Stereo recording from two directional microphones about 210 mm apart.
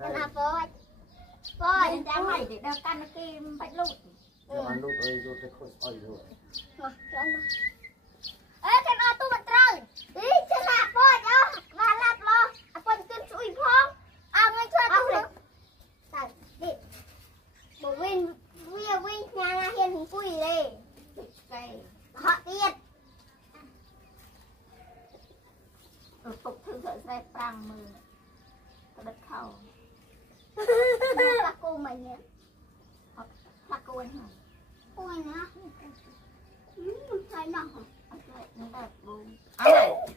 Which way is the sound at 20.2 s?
15° left (ahead or behind).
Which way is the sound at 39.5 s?
15° left (ahead or behind).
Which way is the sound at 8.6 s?
20° right (ahead or behind).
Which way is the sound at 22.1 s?
15° left (ahead or behind).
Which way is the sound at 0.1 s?
Centre (ahead or behind).